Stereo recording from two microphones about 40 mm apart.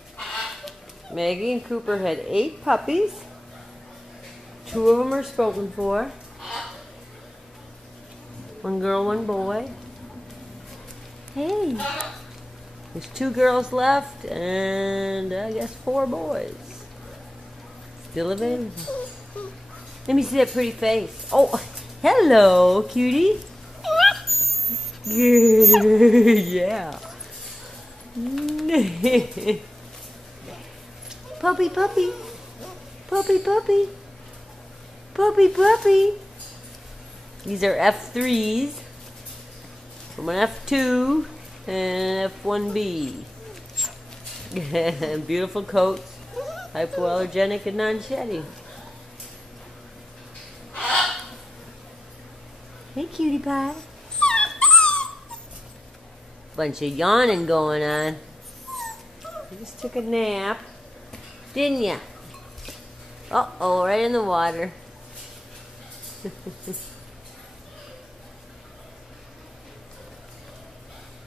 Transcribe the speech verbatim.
Maggie and Cooper had eight puppies. Two of them are spoken for. One girl, one boy. Hey, there's two girls left and I guess four boys. Still available. Let me see that pretty face. Oh, hello, cutie. Yeah. Puppy, puppy. Puppy, puppy. Puppy, puppy. These are F threes. From an F two and F one B. Beautiful coats. Hypoallergenic and non-shedding. Hey, cutie pie. Bunch of yawning going on. You just took a nap, didn't ya? Uh-oh, right in the water.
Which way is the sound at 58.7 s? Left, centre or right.
Centre.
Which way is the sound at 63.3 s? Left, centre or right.
Centre.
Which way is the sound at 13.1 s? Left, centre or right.
Centre.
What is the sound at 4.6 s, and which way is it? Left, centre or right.
Speech, centre.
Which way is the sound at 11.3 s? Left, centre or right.
Centre.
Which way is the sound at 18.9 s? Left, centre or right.
Left.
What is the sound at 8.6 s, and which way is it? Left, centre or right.
Speech, centre.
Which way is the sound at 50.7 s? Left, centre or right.
Left.